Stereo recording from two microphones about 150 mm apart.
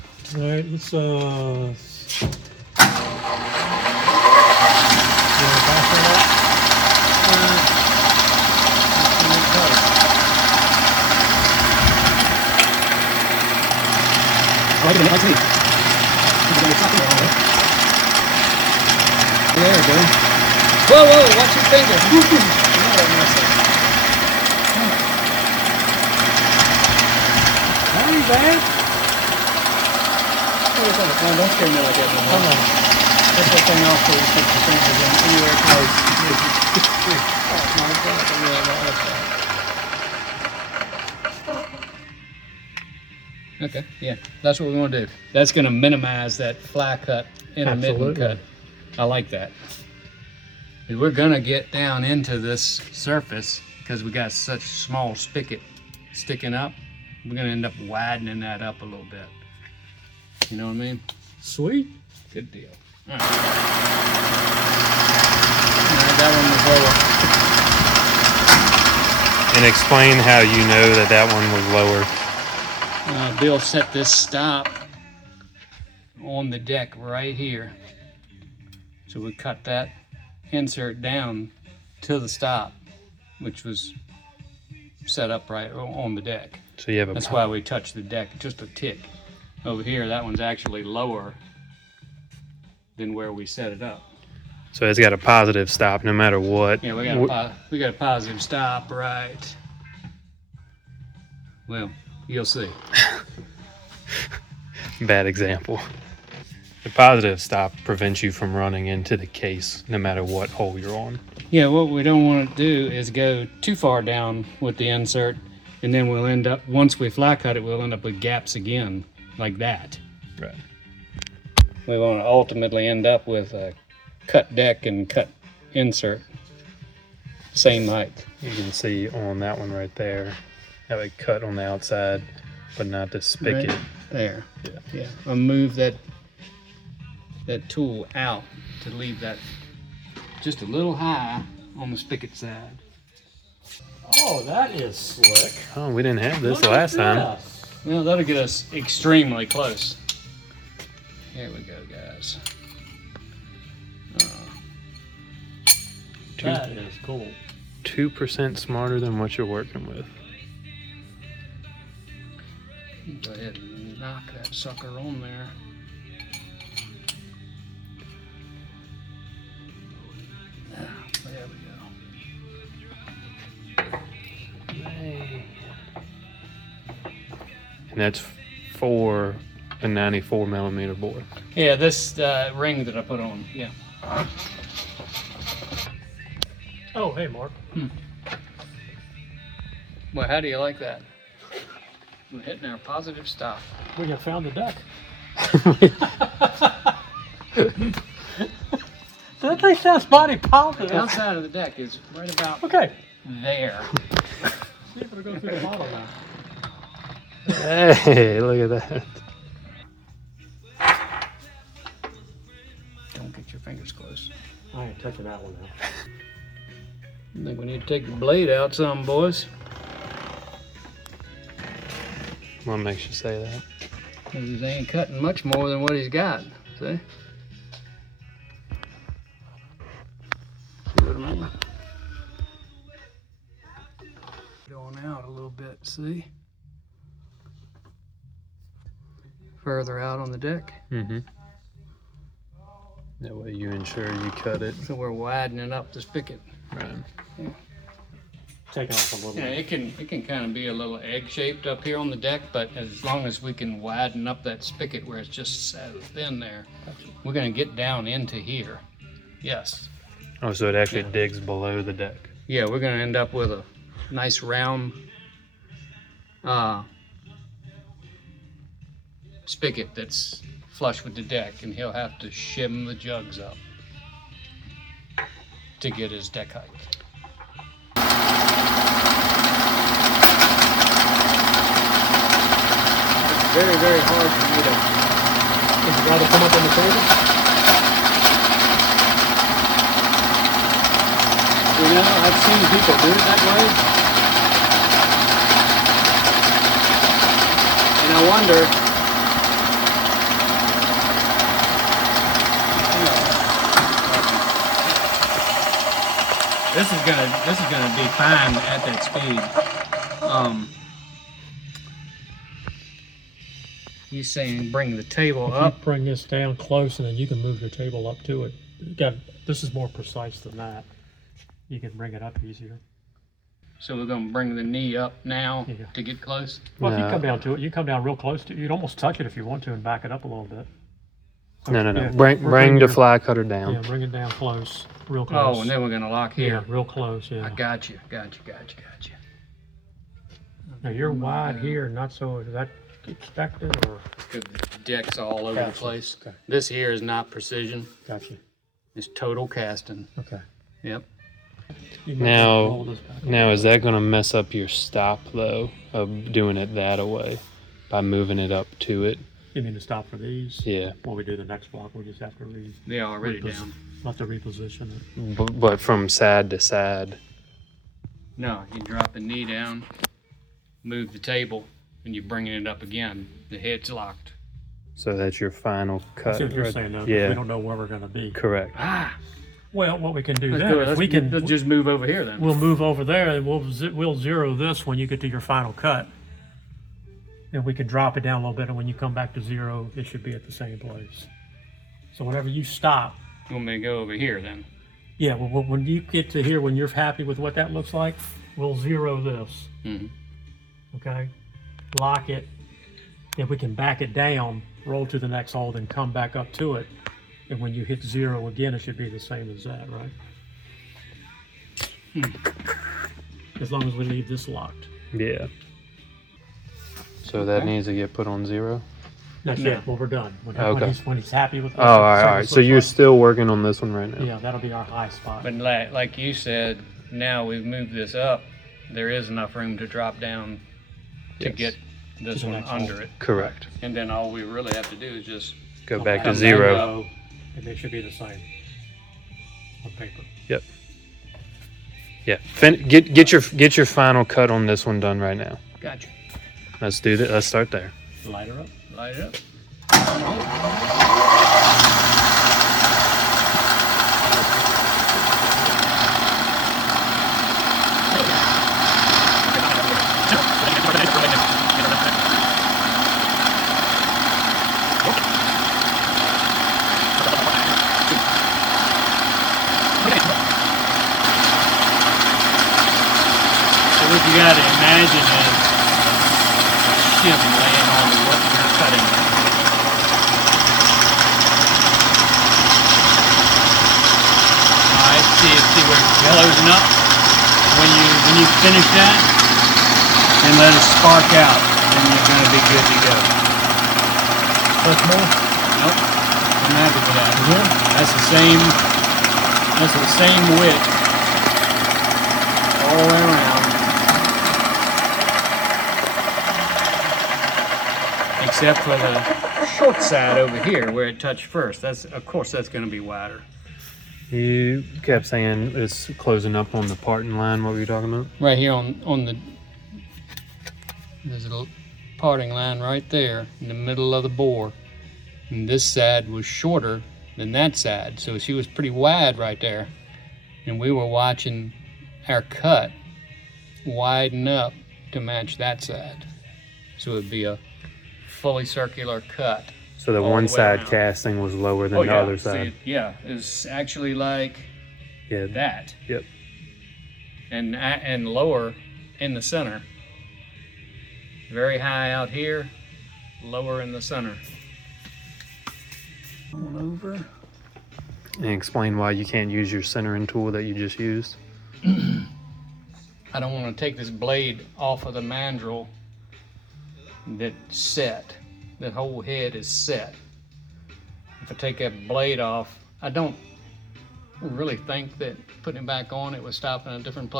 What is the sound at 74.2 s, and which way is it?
Speech, 45° right (ahead or behind).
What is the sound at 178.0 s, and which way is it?
Speech, centre (ahead or behind).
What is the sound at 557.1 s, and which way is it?
Speech, centre (ahead or behind).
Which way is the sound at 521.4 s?
25° right (ahead or behind).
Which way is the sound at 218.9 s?
5° right (ahead or behind).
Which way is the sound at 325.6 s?
5° left (ahead or behind).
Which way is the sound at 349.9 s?
25° right (ahead or behind).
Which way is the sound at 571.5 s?
15° left (ahead or behind).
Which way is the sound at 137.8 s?
35° right (ahead or behind).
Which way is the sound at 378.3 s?
15° left (ahead or behind).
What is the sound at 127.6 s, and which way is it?
Speech, 50° right (ahead or behind).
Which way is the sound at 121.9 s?
50° right (ahead or behind).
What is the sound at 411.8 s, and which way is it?
Camera, 35° left (ahead or behind).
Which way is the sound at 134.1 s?
45° right (ahead or behind).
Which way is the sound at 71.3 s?
Centre (ahead or behind).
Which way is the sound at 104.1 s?
10° left (ahead or behind).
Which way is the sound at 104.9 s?
10° left (ahead or behind).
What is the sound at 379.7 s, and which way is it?
Speech, 30° right (ahead or behind).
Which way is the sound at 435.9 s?
5° left (ahead or behind).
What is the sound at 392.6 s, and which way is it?
Speech, 35° right (ahead or behind).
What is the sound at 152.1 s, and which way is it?
Speech, 5° right (ahead or behind).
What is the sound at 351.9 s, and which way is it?
Speech, 55° left (ahead or behind).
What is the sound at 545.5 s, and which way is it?
Speech, centre (ahead or behind).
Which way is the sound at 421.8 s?
15° left (ahead or behind).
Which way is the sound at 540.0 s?
15° left (ahead or behind).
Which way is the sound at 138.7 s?
5° left (ahead or behind).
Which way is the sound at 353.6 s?
45° left (ahead or behind).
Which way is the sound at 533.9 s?
25° right (ahead or behind).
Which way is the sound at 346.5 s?
25° right (ahead or behind).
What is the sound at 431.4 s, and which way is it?
Speech, 5° left (ahead or behind).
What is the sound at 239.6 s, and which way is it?
Speech, 10° right (ahead or behind).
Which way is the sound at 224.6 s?
35° left (ahead or behind).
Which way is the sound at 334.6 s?
45° right (ahead or behind).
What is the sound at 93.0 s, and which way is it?
Speech, 5° right (ahead or behind).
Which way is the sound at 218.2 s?
20° left (ahead or behind).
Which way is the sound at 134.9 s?
65° right (ahead or behind).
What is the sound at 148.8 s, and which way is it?
Speech, 5° right (ahead or behind).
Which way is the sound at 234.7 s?
20° right (ahead or behind).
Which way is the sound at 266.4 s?
5° right (ahead or behind).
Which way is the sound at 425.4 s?
5° left (ahead or behind).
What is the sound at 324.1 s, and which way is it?
Speech, 35° left (ahead or behind).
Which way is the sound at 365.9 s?
15° left (ahead or behind).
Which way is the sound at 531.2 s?
25° right (ahead or behind).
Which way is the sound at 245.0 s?
10° right (ahead or behind).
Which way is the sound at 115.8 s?
45° right (ahead or behind).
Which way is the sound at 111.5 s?
40° right (ahead or behind).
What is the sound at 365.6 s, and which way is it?
Speech, 30° left (ahead or behind).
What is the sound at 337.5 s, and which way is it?
Speech, 20° left (ahead or behind).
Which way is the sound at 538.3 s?
5° right (ahead or behind).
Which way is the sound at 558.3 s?
15° left (ahead or behind).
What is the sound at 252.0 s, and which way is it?
Speech, centre (ahead or behind).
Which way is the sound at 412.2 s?
30° left (ahead or behind).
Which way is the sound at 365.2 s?
40° left (ahead or behind).